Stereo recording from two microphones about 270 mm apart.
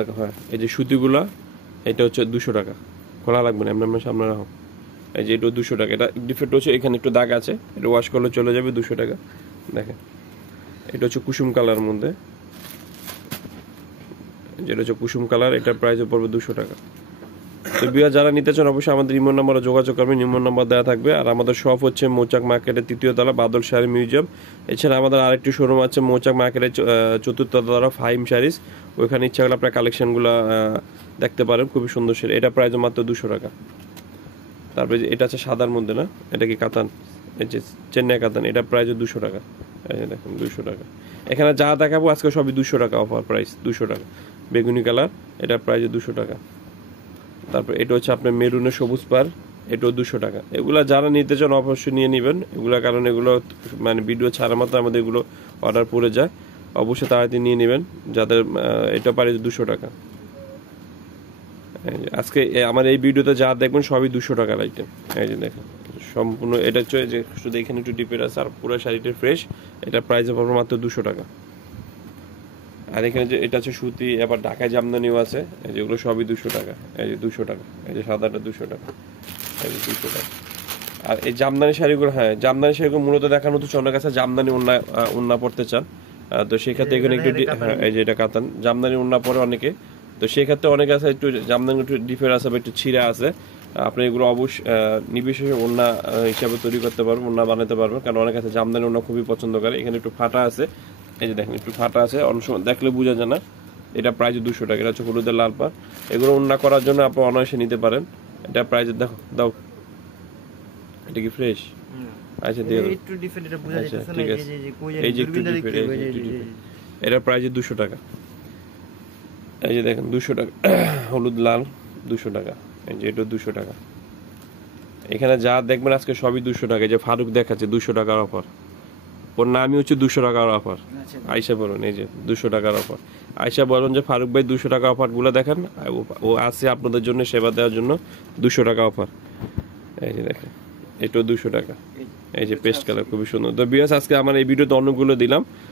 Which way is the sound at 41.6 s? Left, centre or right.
Right.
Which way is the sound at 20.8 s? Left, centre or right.
Right.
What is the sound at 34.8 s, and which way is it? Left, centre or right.
Speech, right.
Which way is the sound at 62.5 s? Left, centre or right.
Right.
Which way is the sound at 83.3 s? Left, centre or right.
Right.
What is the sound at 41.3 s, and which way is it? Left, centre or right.
Speech, right.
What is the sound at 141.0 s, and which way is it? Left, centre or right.
Speech, right.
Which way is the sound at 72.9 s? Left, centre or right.
Right.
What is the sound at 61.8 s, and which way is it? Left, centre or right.
Speech, right.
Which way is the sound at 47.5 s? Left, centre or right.
Right.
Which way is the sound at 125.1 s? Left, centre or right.
Right.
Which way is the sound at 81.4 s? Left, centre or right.
Centre.